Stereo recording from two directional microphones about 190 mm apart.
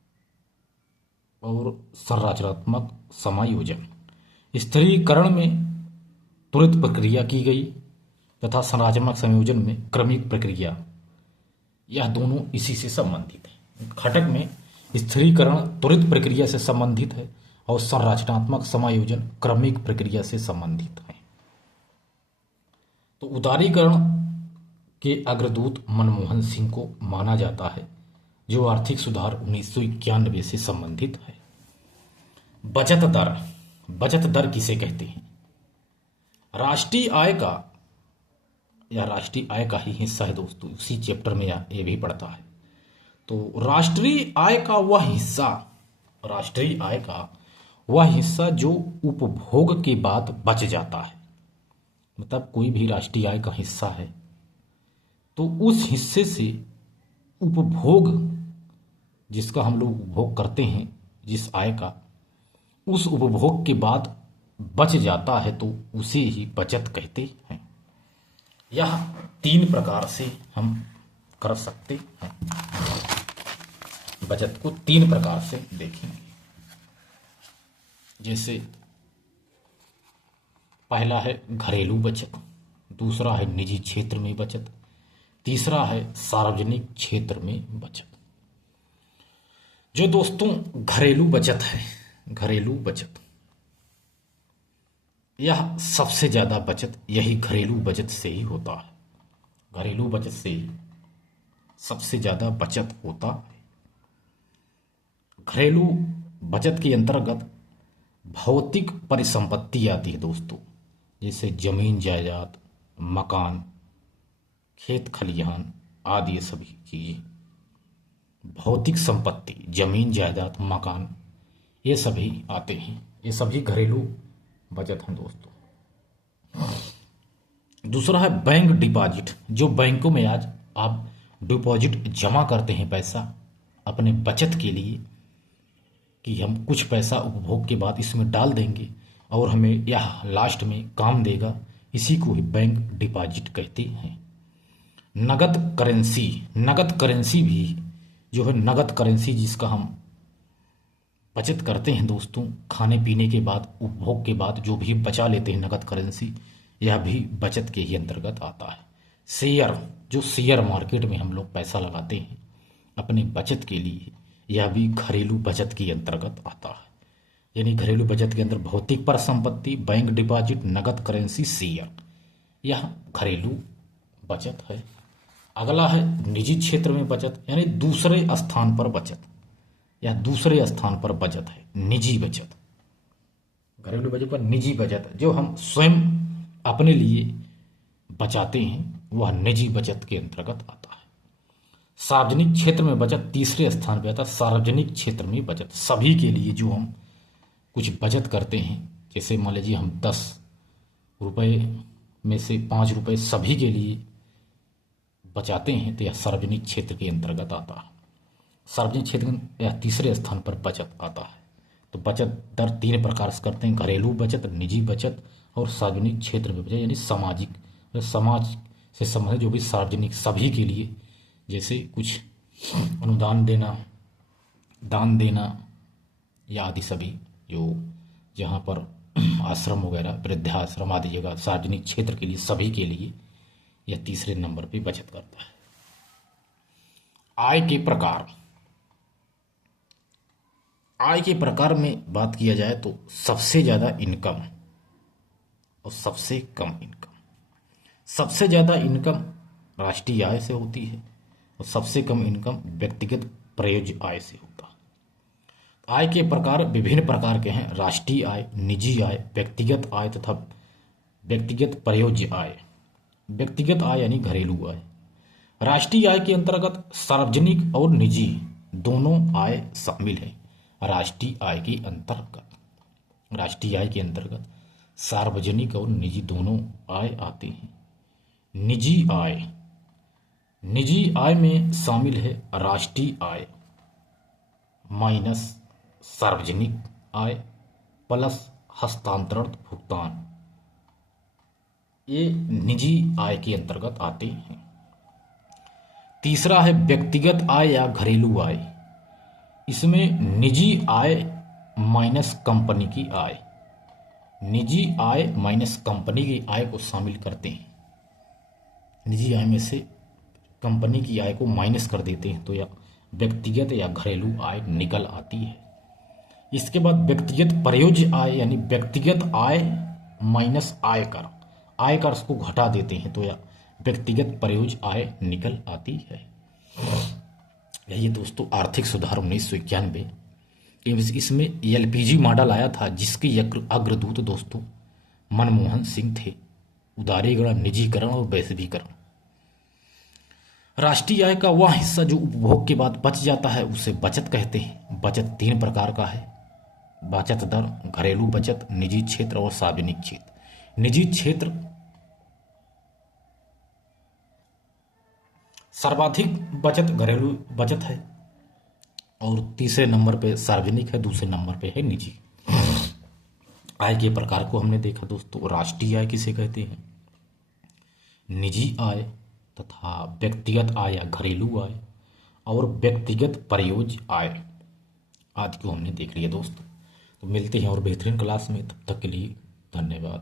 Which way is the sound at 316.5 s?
35° left (ahead or behind).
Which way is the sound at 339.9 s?
50° left (ahead or behind).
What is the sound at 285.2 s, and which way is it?
Speech, 35° left (ahead or behind).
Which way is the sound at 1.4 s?
30° left (ahead or behind).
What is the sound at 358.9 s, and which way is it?
Speech, 50° left (ahead or behind).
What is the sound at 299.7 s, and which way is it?
Speech, 30° left (ahead or behind).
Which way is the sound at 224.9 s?
35° left (ahead or behind).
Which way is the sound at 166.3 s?
40° left (ahead or behind).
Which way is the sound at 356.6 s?
40° left (ahead or behind).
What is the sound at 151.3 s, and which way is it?
Speech, 40° left (ahead or behind).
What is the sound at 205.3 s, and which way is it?
Speech, 30° left (ahead or behind).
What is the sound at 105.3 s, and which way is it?
A man's voice, 40° left (ahead or behind).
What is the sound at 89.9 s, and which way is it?
Speech, 35° left (ahead or behind).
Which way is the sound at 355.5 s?
35° left (ahead or behind).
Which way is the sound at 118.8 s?
40° left (ahead or behind).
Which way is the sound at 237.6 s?
35° left (ahead or behind).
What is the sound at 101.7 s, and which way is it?
Speech, 35° left (ahead or behind).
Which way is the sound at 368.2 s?
35° left (ahead or behind).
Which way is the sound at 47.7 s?
30° left (ahead or behind).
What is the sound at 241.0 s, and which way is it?
Speech, 45° left (ahead or behind).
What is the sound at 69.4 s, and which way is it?
Speech, 30° left (ahead or behind).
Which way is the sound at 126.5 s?
30° left (ahead or behind).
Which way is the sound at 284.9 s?
35° left (ahead or behind).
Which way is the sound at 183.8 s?
25° left (ahead or behind).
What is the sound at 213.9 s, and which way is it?
Speech, 35° left (ahead or behind).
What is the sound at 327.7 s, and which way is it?
Speech, 40° left (ahead or behind).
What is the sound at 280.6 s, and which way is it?
Speech, 30° left (ahead or behind).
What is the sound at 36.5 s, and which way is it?
Speech, 35° left (ahead or behind).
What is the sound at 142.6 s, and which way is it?
Speech, 40° left (ahead or behind).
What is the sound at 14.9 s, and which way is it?
Speech, 25° left (ahead or behind).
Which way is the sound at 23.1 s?
30° left (ahead or behind).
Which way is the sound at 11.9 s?
30° left (ahead or behind).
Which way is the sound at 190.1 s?
35° left (ahead or behind).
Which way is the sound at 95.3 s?
45° left (ahead or behind).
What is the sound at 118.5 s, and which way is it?
Speech, 40° left (ahead or behind).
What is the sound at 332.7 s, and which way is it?
Speech, 45° left (ahead or behind).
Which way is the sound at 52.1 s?
30° left (ahead or behind).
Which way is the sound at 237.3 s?
35° left (ahead or behind).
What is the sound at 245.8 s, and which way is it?
A man's voice, 40° left (ahead or behind).